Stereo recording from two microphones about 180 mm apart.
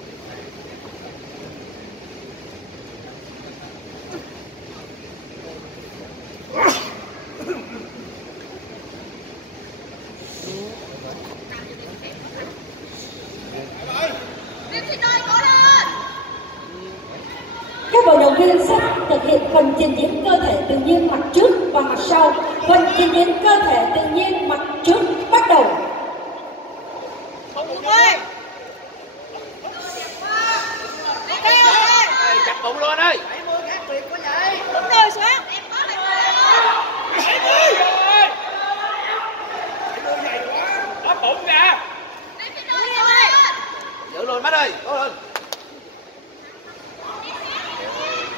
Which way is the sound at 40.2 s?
55° left (ahead or behind).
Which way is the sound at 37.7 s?
55° left (ahead or behind).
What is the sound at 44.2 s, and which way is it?
A man's voice, 10° left (ahead or behind).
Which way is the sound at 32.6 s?
10° left (ahead or behind).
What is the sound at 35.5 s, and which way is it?
Chatter, 65° left (ahead or behind).